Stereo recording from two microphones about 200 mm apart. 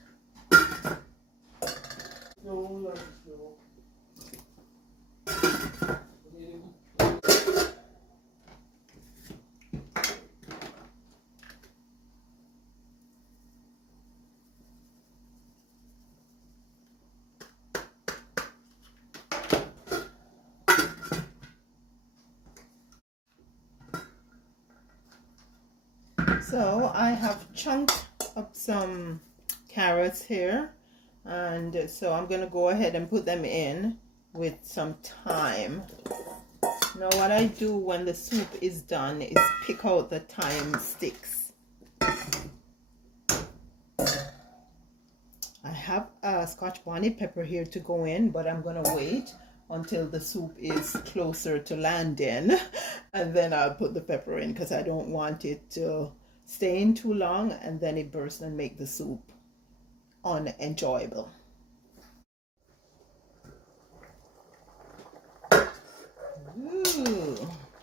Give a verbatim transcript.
So I have chunked up some carrots here, and so I'm going to go ahead and put them in with some thyme. Now what I do when the soup is done is pick out the thyme sticks. I have a Scotch bonnet pepper here to go in, but I'm going to wait until the soup is closer to landing, and then I'll put the pepper in because I don't want it to stay in too long and then it bursts and make the soup unenjoyable. Ooh.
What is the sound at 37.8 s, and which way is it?
Speech, 35° left (ahead or behind).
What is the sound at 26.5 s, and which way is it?
Speech, 35° left (ahead or behind).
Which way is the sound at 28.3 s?
40° left (ahead or behind).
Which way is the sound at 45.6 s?
40° left (ahead or behind).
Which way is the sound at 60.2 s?
35° left (ahead or behind).